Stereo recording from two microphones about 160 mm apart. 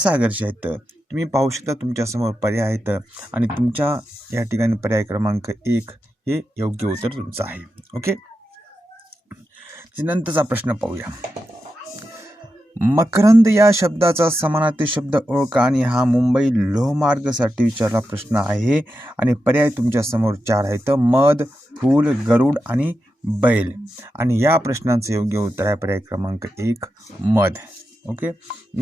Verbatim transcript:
सागरचे आहेत. तुम्ही पाहू शकता तुमच्यासमोर पर्याय आहेत आणि तुमच्या या ठिकाणी पर्याय क्रमांक एक हे योग्य उत्तर तुमचं आहे. ओके, नंतरचा प्रश्न पाहूया. मकरंद या शब्दाचा समानार्थी शब्द ओळखा आणि हा मुंबई लोहमार्गसाठी विचारला प्रश्न आहे आणि पर्याय तुमच्या समोर चार आहेत. मध, फूल, गरुड आणि बैल. आणि या प्रश्नांचं योग्य उत्तर आहे पर्याय क्रमांक एक मध. ओके.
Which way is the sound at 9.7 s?
10° right (ahead or behind).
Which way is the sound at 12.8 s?
15° right (ahead or behind).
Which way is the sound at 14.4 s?
10° right (ahead or behind).